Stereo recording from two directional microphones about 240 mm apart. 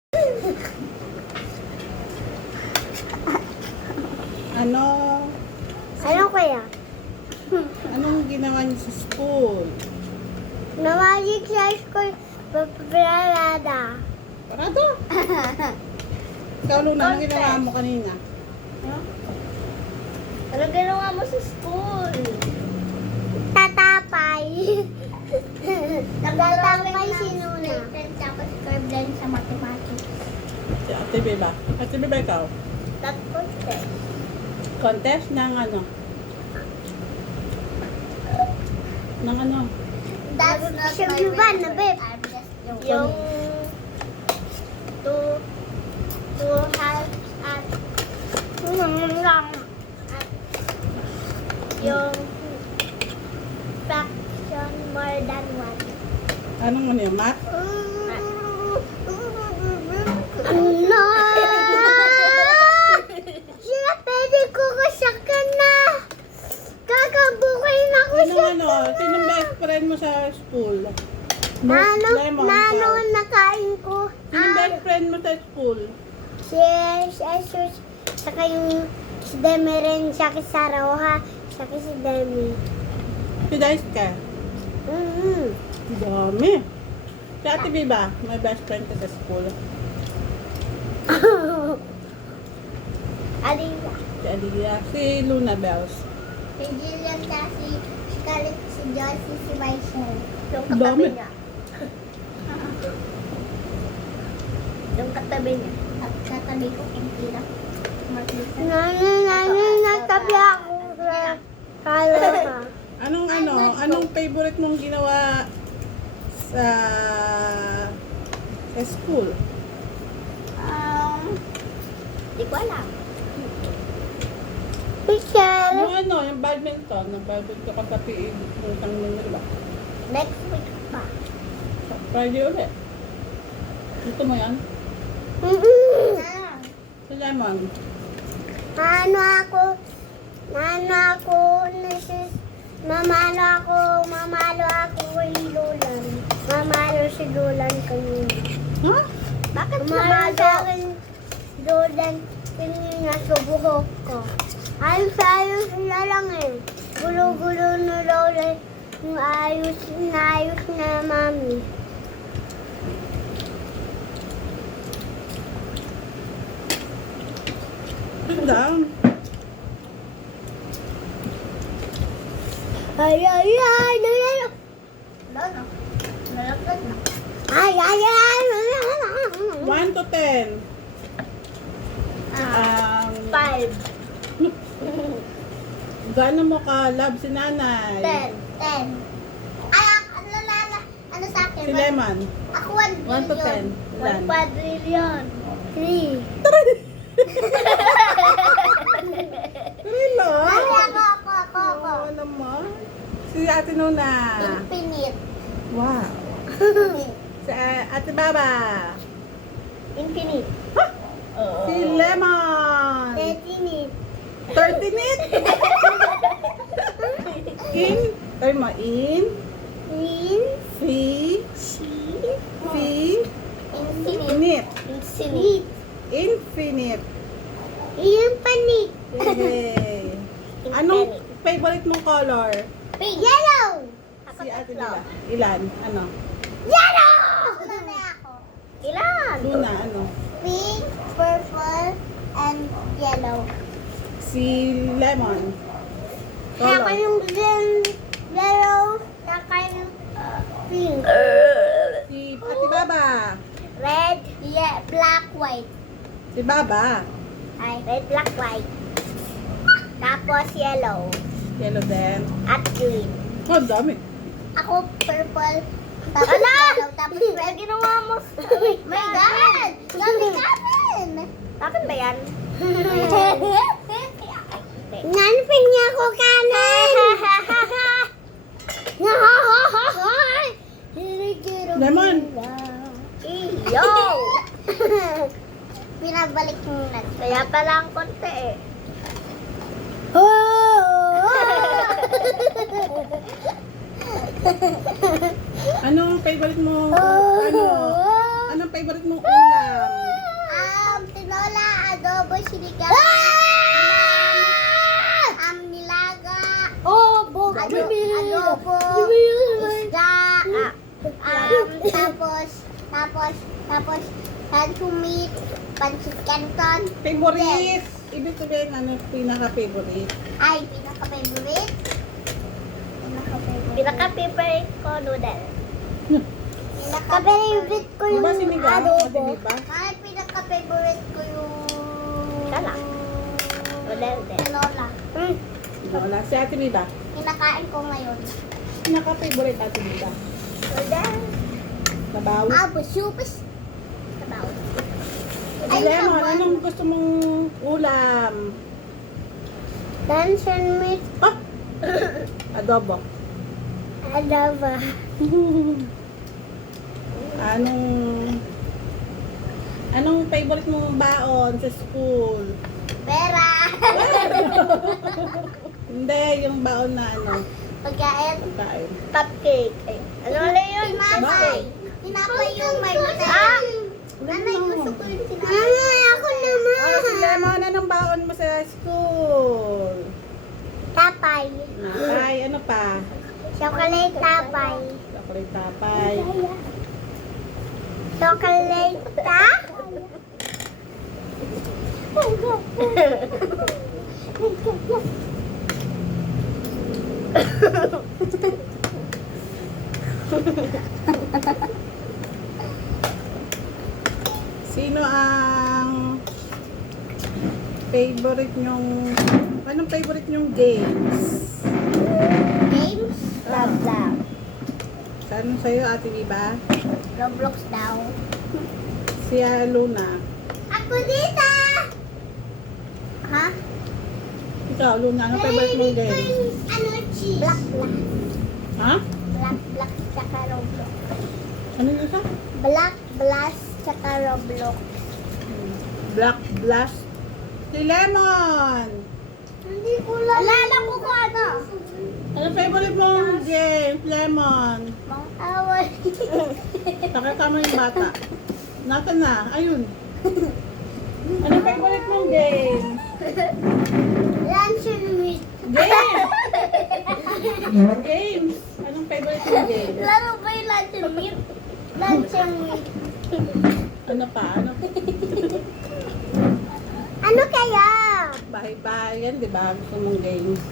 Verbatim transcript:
Ano? Ano kaya? Anong ginawa niyo sa school? Namalik sa school. Parada. Parada? Ikaw, Luna, anong ginawa mo kanina? Huh? Anong ginawa mo sa school? Tatapay. Nagtatapay si Luna. Tapos curve line sa mathematics. Si Ate Beba. Ate Beba, ikaw? Contest. Contest ng ano? Ng ano? That's not my favorite. I'm just yung two two halves at at yung fraction more than one. Anong ano yung math? No! Sila pwede ko kasakan na! Kakabukain ako siya! Ano, ano? Sinong best friend mo sa school? Nano, nano nakain ko. Sinong best friend mo sa school? Si Jesus, saka yung si Demi rin, siya si Saroha, siya si Demi. Si Dice ka? Mm-hmm. Si Dami. Si Ate Biba, may best friend ka sa school. Aliyah. Si Aliyah. Si Luna Bells. Si Jillian ka, si Scarlett, si Joyce, si Michelle. Yung katabi niya. Yung katabi niya. At katabi ko, Kintira. Nani, nani, nagtabi ako. Kala ka. Anong ano? Anong favorite mong ginawa sa sa school? Um, di ko alam. Michelle. Yung ano, yung badminton. Yung badminton katapiin. Yung ninyo, diba? Next week pa. Friday ulit. Gusto mo yan? Mm-hmm. Sa lemon. Ano ako? Ano ako? Nasis, mamalo ako. Mamalo ako kay Lulan. Mamalo si Lulan kanina. Huh? Bakit mamalo sa akin Lulan kanina sa buhok ko? Ayos ayos na lang eh. Gulo-gulo na Lulan. Yung ayos na ayos na mami. Sit down. Ay, ay, ay, Lulan. Lalo. Nalaglag na. Ay, ay, ay, one to ten. Um, five. Gaano mo ka love si nanay? Ten. Ten. Ay, ano na, ano sa akin? Si Lemon. Ako one billion. One to ten. One quadrillion. Three. Three. Three lang? Ay, ako, ako, ako, ako. Oo naman. Si Ate Nuna. Infinite. Wow. Si uh, Ate Baba. Infinite. Huh? Oh. Si Lemon. Thirteenite. Thirteenite? In? Tayo mo, in? In? Fi? Si? Fi? Infinite. Infinite. Infinite. Infinite. Okay. Anong favorite mong color? Pink. Yellow. Si Ate Bila. Ilan? Ano? Yellow! Ilan? Luna, ano? Pink, purple, and yellow. Si Lemon. Saka yung yellow, saka yung pink. Si Ate Baba. Red, yeah, black, white. Si Baba. Ay, red, black, white. Tapos yellow. Yellow din. At green. Oh, dami. Ako purple. Tapos yellow. Tapos red. Ginawa mo. My God! Dami namin! Akin ba yan? Nanpin niya ako kanan! Lemon! Yo! Pinabalik mo na. Kaya pala ang konti eh. Anong favorite mo? Ano? Anong favorite mong ulam? Um, tinola, adobo, sinigang. Um, nilaga. Oh, bo, Ado, adobo, isda. Um, tapos, tapos, tapos, pansumit, pansit canton. Favorite? Ibig sabihin, ano pinaka-favorite? Ay, pinaka-favorite? Pinaka-favorite. Pinaka-favorite ko, noodle. Pinaka-favorite ko yung adobo. Ay, pinaka-favorite ko yung... Kala. Noodle din. Tinola. Hmm. Tinola. Si Ate Lida? Pinakain ko ngayon. Pinaka-favorite Ate Lida? Noodle. Sabaw? Abo, supis. Sabaw. Ay, Lemon, anong gusto mong ulam? Lunch and meat. Oh! Adobo. Adobo. Anong Anong favorite mong baon sa school? Pera. Hindi, yung baon na ano? Pagkain. Pagkain. Cupcake. Ay, ano ulit yun? Tinapay. Tinapay yung may ah! Nanay, gusto ko yung tinapay. Nanay, ako naman. Oh, si Lemon, anong baon mo sa school? Tapay. Tapay, ano pa? Chocolate tapay. Chocolate tapay. Chocolate ta? Sino ang favorite nyong anong favorite nyong games? Games? Love love. Saan sa'yo, Ate Viva? Roblox daw. Si Luna. Ako dito! Ha? Ikaw, Luna, anong favorite mong games? Ano, cheese? Black black. Ha? Black black tsaka Roblox. Ano yung isa? Black blast tsaka Roblox. Black blast. Si Lemon! Hindi ko lang. Alala ko ko ano? Ano favorite mong game, Lemon? Mang away. Nakakama yung bata. Nata na, ayun. Ano favorite mong game? Lunch and meat. Game! Games. Anong favorite mong game? Laro ba yung lunch and meat? Lunch and meat. Ano pa? Ano? Ano kaya? Bahay-bahayan, di ba? Gusto mong games.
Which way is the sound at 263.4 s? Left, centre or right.
Right.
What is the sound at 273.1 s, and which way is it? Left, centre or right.
A child's voice, centre.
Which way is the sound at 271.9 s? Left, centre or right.
Centre.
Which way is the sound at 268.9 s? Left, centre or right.
Centre.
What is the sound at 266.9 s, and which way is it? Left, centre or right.
A child's voice, centre.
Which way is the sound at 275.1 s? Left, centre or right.
Centre.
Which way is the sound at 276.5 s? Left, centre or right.
Centre.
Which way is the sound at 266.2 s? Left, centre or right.
Centre.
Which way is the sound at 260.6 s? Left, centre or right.
Centre.